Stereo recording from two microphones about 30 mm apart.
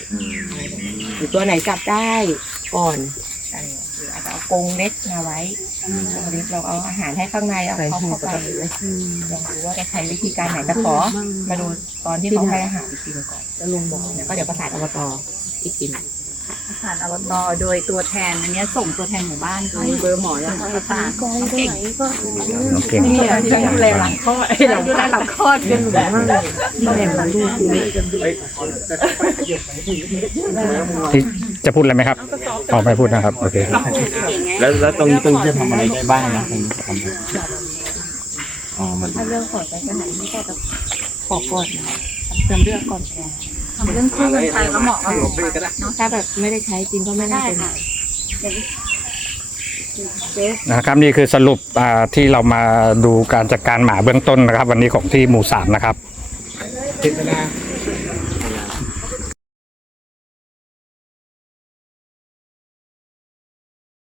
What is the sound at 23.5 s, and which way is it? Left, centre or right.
Speech, centre.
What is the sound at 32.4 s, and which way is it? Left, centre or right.
Snake, centre.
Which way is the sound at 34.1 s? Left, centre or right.
Centre.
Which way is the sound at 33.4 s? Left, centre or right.
Centre.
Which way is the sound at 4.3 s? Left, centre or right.
Centre.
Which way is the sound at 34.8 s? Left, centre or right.
Centre.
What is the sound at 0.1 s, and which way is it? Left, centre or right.
Speech, centre.